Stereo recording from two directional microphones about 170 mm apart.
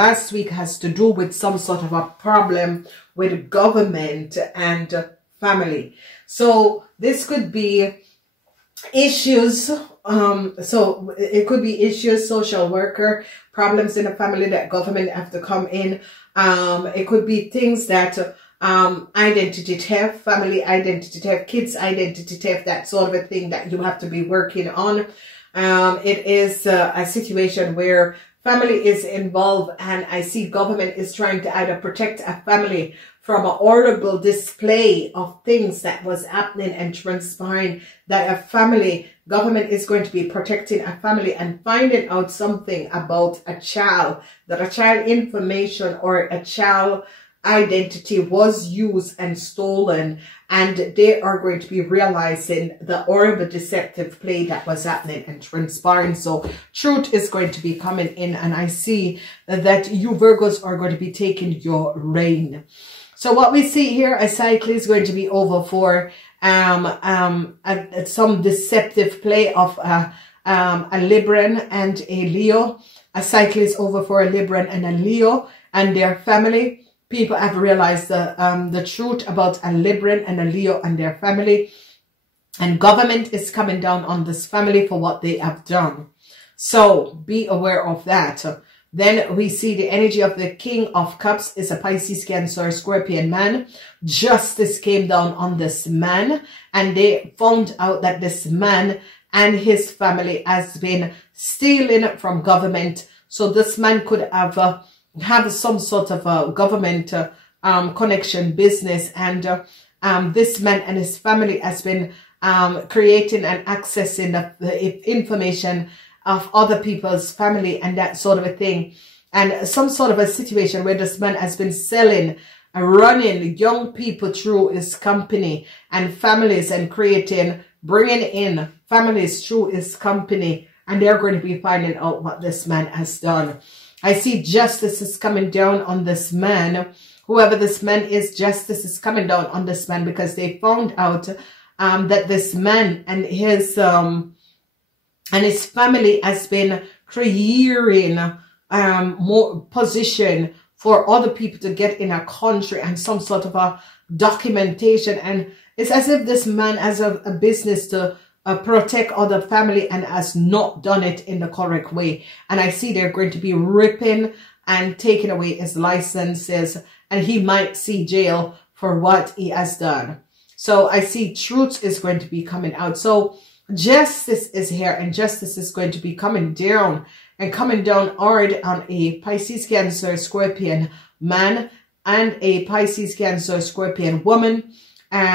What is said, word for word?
last week has to do with some sort of a problem with government and family. So this could be issues. Um, so it could be issues, social worker, problems in the family that government have to come in. Um, it could be things that um, identity theft, family identity theft, kids identity theft, that sort of a thing that you have to be working on. Um, it is uh, a situation where family is involved, and I see government is trying to either protect a family from a horrible display of things that was happening and transpiring, that a family, government is going to be protecting a family and finding out something about a child, that a child information or a child identity was used and stolen, and they are going to be realizing the horrible deceptive play that was happening and transpiring. So truth is going to be coming in, and I see that you Virgos are going to be taking your reign. So what we see here, a cycle is going to be over for um, um, a, a, some deceptive play of a, um, a Libran and a Leo. A cycle is over for a Libran and a Leo and their family. People have realized the, um, the truth about a Libran and a Leo and their family. And government is coming down on this family for what they have done. So be aware of that. Then we see the energy of the King of Cups is a Pisces, Cancer, Scorpion man. Justice came down on this man, and they found out that this man and his family has been stealing from government. So this man could have uh, have some sort of a government uh, um, connection business, and uh, um, this man and his family has been um, creating and accessing the, the information of other people's family and that sort of a thing, and some sort of a situation where this man has been selling and running young people through his company and families, and creating, bringing in families through his company, and they're going to be finding out what this man has done. I see justice is coming down on this man. Whoever this man is, justice is coming down on this man, because they found out um, that this man and his um and his family has been creating um, more position for other people to get in a country and some sort of a documentation. And it's as if this man has a, a business to uh, protect other family and has not done it in the correct way. And I see they're going to be ripping and taking away his licenses, and he might see jail for what he has done. So I see truth is going to be coming out. So justice is here, and justice is going to be coming down, and coming down hard on a Pisces, Cancer, Scorpion man and a Pisces, Cancer, Scorpion woman.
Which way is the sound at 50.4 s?
30° left (ahead or behind).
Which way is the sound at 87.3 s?
30° left (ahead or behind).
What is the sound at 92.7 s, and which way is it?
Speech, 30° left (ahead or behind).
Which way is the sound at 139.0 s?
25° left (ahead or behind).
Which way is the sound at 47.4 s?
30° left (ahead or behind).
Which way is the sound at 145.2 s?
30° left (ahead or behind).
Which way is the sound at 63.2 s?
30° left (ahead or behind).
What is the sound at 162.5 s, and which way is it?
Speech, 30° left (ahead or behind).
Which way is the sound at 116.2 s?
30° left (ahead or behind).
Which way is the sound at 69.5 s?
30° left (ahead or behind).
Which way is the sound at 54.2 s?
25° left (ahead or behind).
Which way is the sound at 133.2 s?
35° left (ahead or behind).